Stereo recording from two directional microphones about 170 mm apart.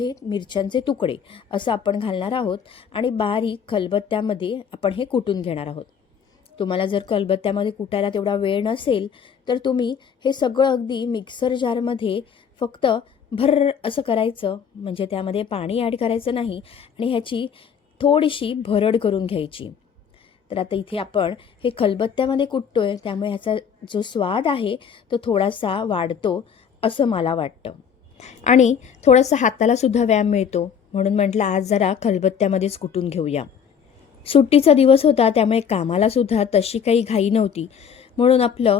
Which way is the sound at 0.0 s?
25° left (ahead or behind).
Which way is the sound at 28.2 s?
45° left (ahead or behind).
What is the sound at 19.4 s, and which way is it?
A woman's voice, 30° left (ahead or behind).